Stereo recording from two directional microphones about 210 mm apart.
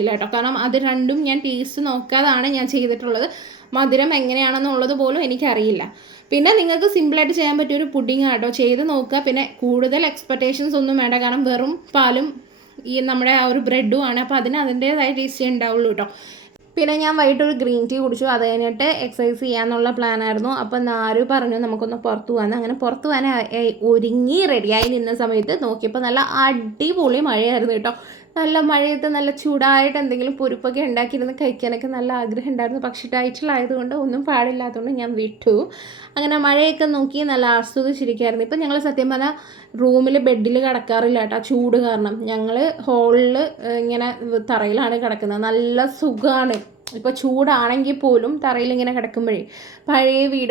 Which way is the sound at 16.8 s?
20° right (ahead or behind).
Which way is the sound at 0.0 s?
20° right (ahead or behind).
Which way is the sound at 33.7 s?
20° right (ahead or behind).